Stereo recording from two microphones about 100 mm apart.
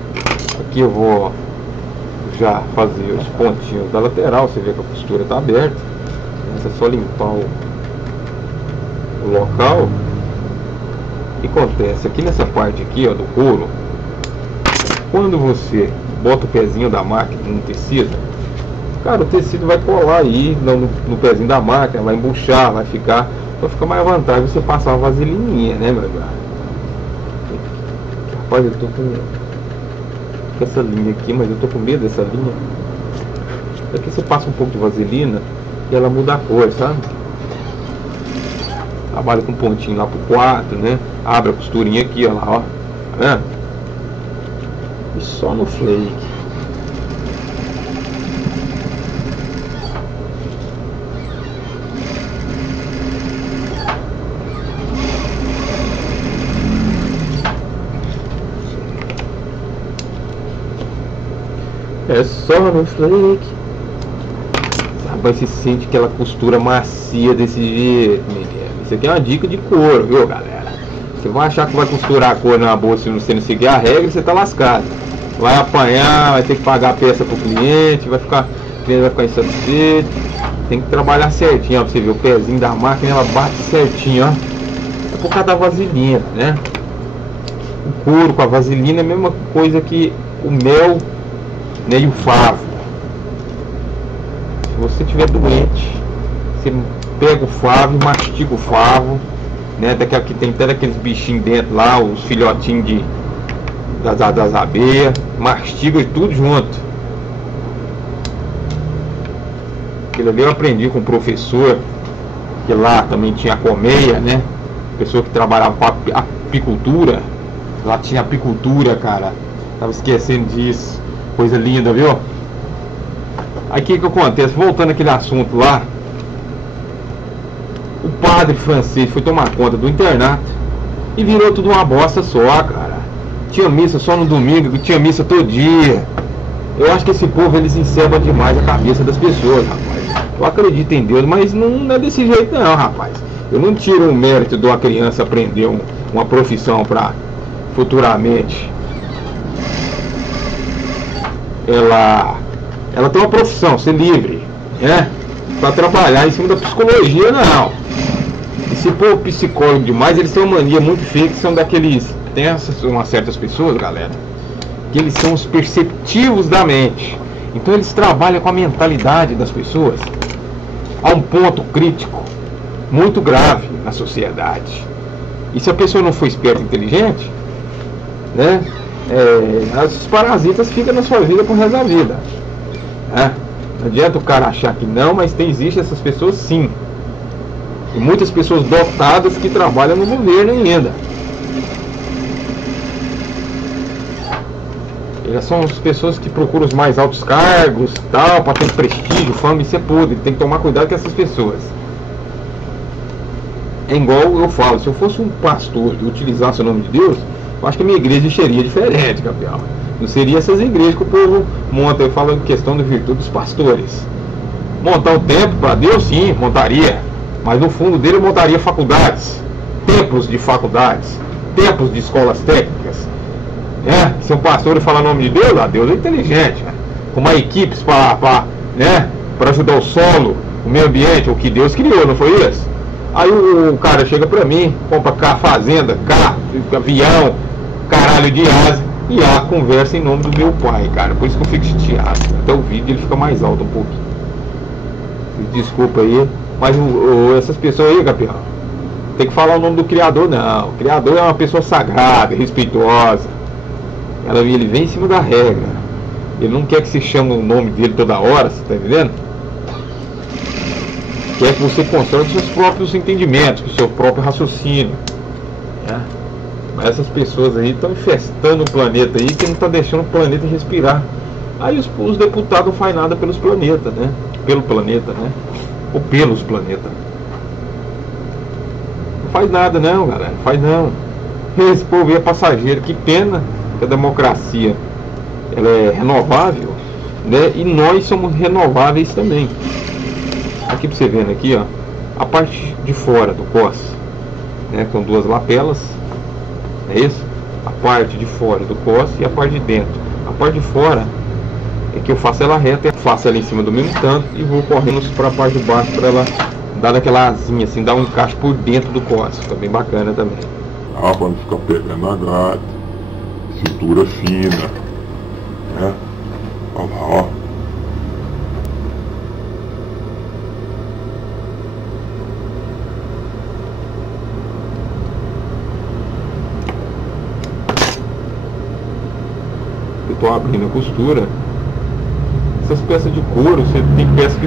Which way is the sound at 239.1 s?
15° left (ahead or behind).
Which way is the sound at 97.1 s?
15° left (ahead or behind).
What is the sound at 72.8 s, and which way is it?
A man's voice, 15° left (ahead or behind).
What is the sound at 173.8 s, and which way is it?
A man's voice, 15° left (ahead or behind).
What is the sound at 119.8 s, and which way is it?
Speech, 35° left (ahead or behind).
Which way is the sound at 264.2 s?
20° left (ahead or behind).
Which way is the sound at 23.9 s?
10° left (ahead or behind).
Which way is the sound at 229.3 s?
15° left (ahead or behind).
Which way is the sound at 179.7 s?
15° left (ahead or behind).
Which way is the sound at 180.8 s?
30° right (ahead or behind).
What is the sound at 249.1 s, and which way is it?
A man's voice, 10° left (ahead or behind).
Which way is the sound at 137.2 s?
20° left (ahead or behind).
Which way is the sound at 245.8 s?
15° left (ahead or behind).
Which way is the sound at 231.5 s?
20° left (ahead or behind).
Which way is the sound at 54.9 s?
30° right (ahead or behind).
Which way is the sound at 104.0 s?
10° left (ahead or behind).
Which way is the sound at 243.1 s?
15° left (ahead or behind).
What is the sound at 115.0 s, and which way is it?
A man's voice, 25° left (ahead or behind).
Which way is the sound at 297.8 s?
15° left (ahead or behind).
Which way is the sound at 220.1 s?
15° left (ahead or behind).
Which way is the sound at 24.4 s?
15° left (ahead or behind).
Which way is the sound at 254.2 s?
15° left (ahead or behind).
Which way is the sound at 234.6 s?
20° left (ahead or behind).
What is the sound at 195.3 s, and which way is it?
A man's voice, 15° left (ahead or behind).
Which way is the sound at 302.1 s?
20° left (ahead or behind).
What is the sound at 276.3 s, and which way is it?
A man's voice, 20° left (ahead or behind).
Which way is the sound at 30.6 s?
20° left (ahead or behind).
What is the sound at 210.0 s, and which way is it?
A man's voice, 20° left (ahead or behind).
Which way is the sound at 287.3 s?
10° left (ahead or behind).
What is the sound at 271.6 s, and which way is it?
A man's voice, 20° left (ahead or behind).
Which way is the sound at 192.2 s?
30° right (ahead or behind).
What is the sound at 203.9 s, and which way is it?
A man's voice, 15° left (ahead or behind).